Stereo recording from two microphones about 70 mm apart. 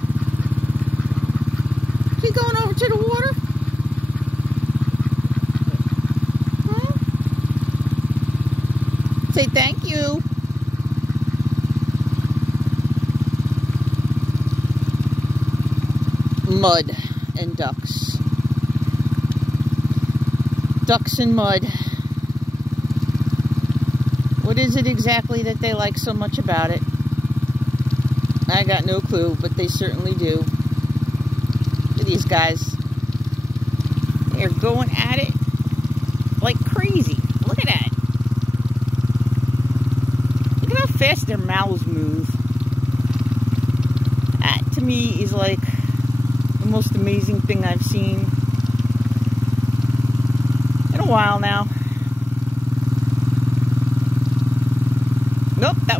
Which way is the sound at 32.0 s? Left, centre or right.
Right.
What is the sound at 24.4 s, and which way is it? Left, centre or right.
Speech, right.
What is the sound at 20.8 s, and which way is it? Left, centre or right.
Speech, right.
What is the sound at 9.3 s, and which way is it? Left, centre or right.
Speech, right.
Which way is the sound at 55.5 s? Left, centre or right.
Right.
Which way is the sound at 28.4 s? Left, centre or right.
Right.